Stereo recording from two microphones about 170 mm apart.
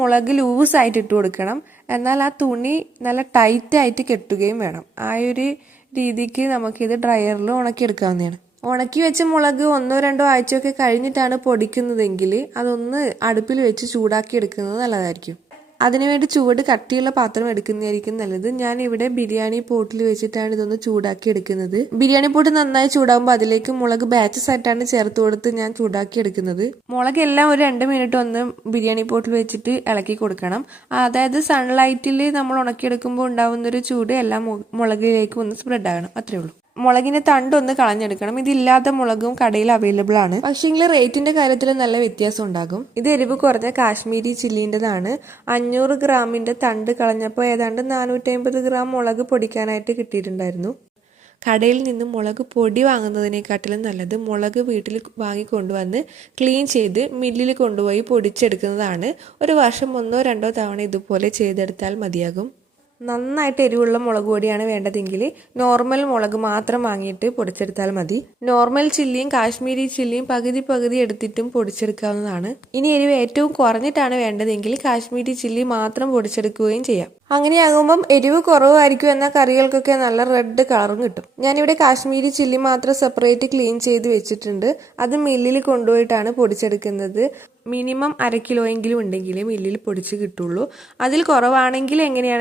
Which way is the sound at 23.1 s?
20° right (ahead or behind).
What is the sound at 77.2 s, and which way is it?
A woman's voice, 25° right (ahead or behind).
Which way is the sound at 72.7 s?
15° right (ahead or behind).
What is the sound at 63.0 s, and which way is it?
A woman's voice, 15° right (ahead or behind).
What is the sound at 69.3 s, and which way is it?
A woman's voice, centre (ahead or behind).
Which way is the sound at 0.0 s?
5° right (ahead or behind).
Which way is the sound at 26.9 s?
10° right (ahead or behind).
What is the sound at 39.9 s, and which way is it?
A woman's voice, 20° right (ahead or behind).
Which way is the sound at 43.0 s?
10° right (ahead or behind).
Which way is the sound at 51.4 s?
45° right (ahead or behind).